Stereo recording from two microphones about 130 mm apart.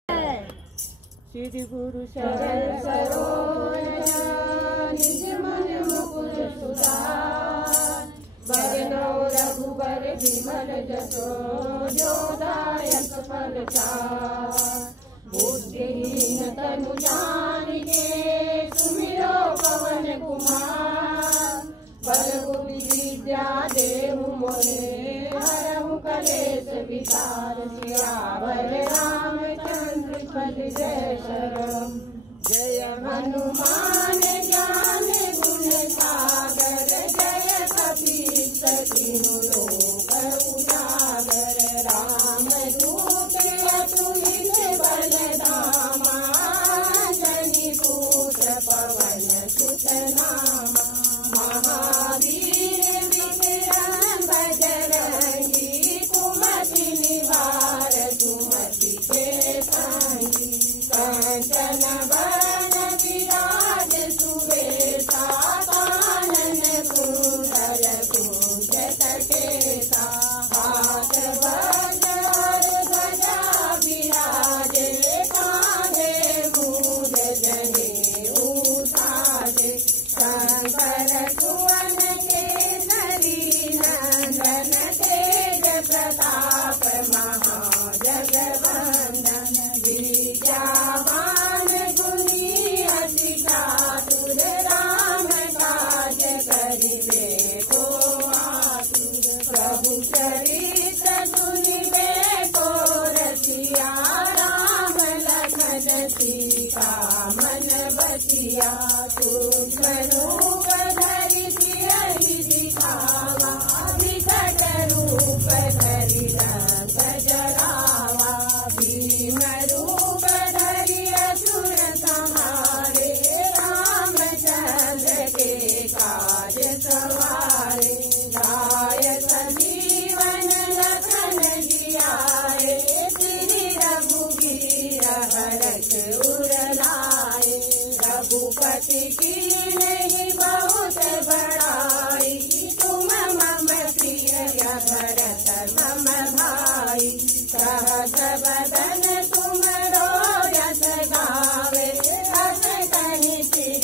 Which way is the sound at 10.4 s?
20° right (ahead or behind).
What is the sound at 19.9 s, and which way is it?
Tambourine, 25° right (ahead or behind).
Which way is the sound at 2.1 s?
25° right (ahead or behind).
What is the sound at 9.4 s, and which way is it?
Music, 30° right (ahead or behind).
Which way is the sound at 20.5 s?
20° right (ahead or behind).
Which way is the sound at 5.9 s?
30° right (ahead or behind).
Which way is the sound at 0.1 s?
15° right (ahead or behind).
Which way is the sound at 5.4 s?
20° right (ahead or behind).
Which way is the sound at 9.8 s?
15° right (ahead or behind).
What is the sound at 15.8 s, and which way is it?
Music, 25° right (ahead or behind).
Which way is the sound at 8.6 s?
20° right (ahead or behind).